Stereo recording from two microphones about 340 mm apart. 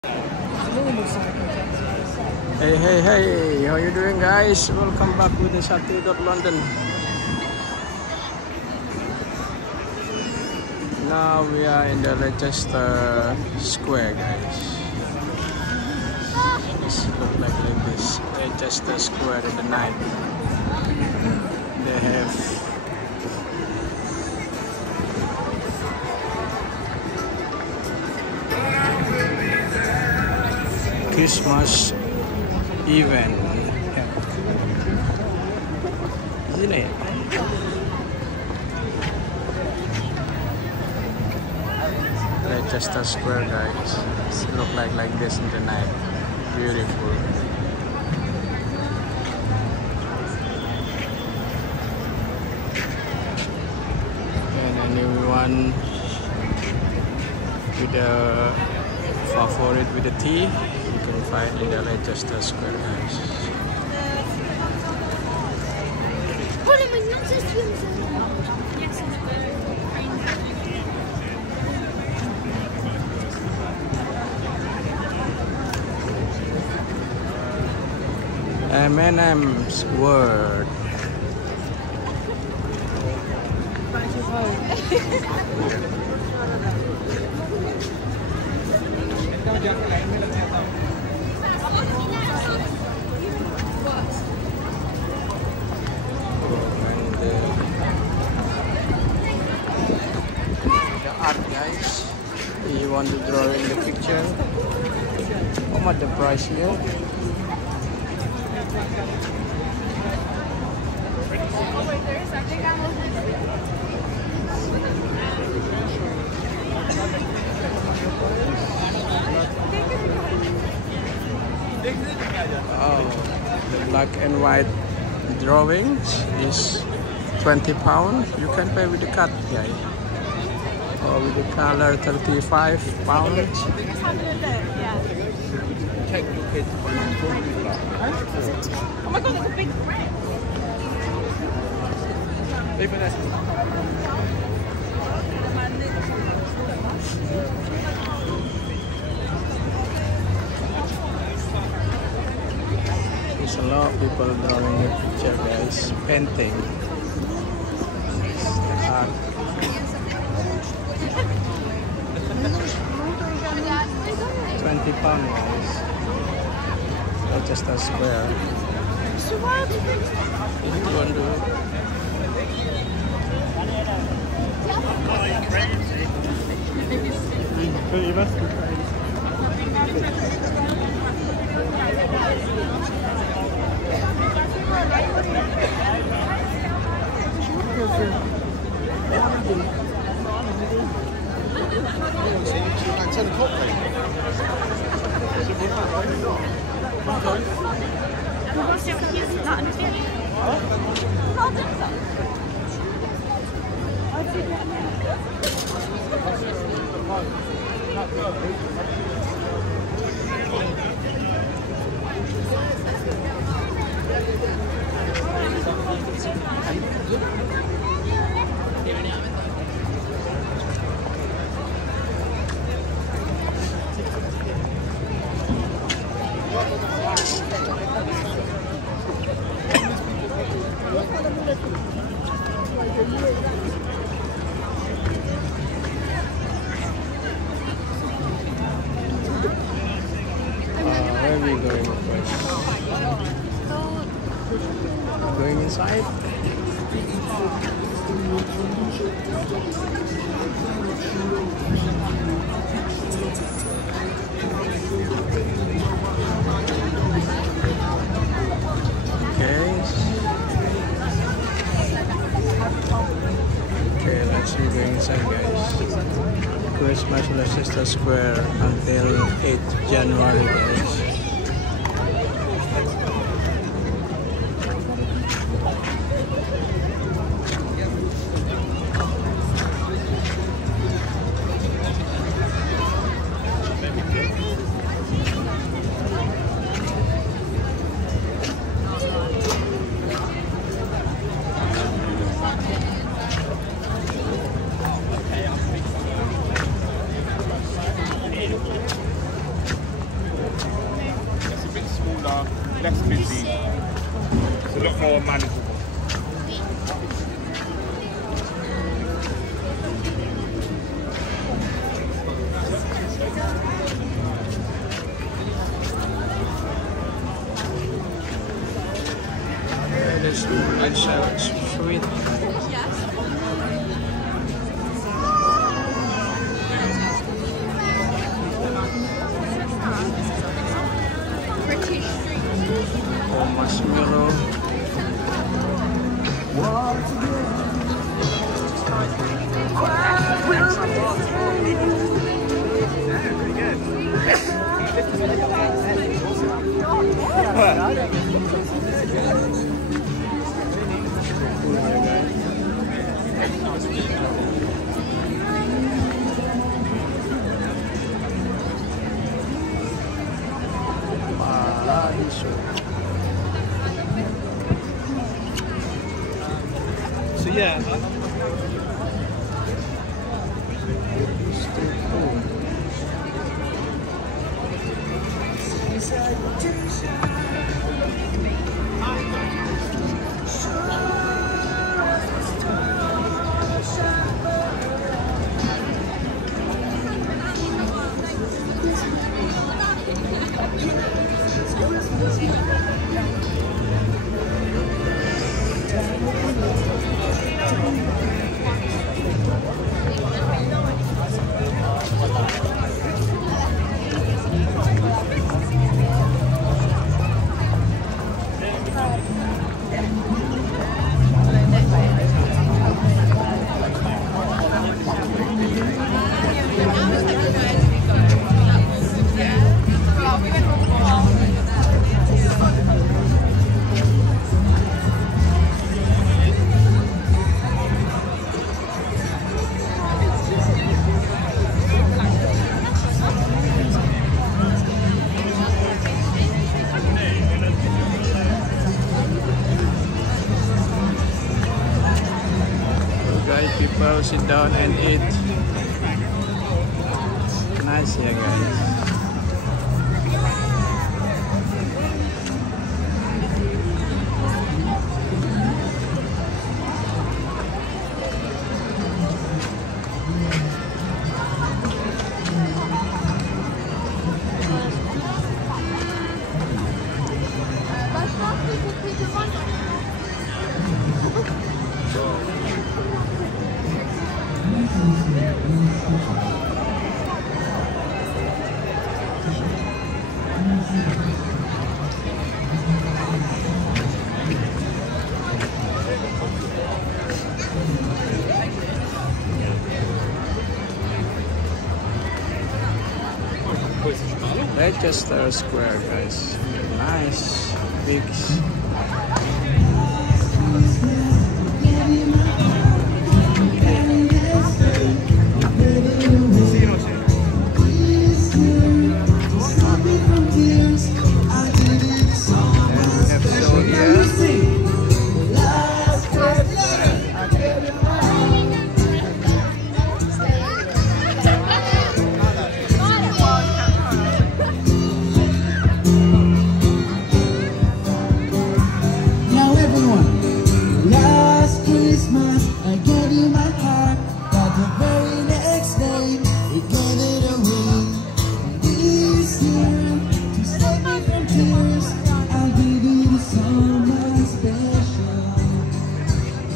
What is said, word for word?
Hey, hey, hey, how you doing, guys? Welcome back with the Satu dot London. Now we are in the Leicester Square, guys. This looks like, like this Leicester Square in the night. They have Christmas event. Isn't it? Leicester Square, guys. It look like like this in the night. Beautiful. And anyone with a favorite with the tea, you can find in the Leicester Square, guys. M and M's World. The art, guys. You want to draw in the picture? How much the price here? Oh, the black and white drawings is twenty pounds. You can pay with the card, guys. Or with the color, thirty-five pounds. Oh my god, there's a big bread. There's a lot of people drawing a picture, guys. Painting. Art. twenty pounds, guys. Leicester Square. If you want to. Going inside. Okay. Okay, let's see going inside, guys. Christmas Leicester Square until eighth January, guys. It's a bit smaller, less busy. It's a lot more manageable. Dus uit salads, fruit. Oh, marshmallow. So yeah, uh, people sit down and eat. Nice here, guys. Leicester Square, guys. Nice, big.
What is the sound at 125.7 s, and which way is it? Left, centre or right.
Speech, centre.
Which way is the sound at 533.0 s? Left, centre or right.
Centre.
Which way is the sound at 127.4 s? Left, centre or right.
Left.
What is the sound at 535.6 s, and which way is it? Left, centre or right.
Music, centre.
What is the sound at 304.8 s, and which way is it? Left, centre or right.
Vehicle, left.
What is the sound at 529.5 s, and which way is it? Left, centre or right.
Music, centre.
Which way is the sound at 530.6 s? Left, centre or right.
Left.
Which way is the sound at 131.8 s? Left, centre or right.
Left.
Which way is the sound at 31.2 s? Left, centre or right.
Left.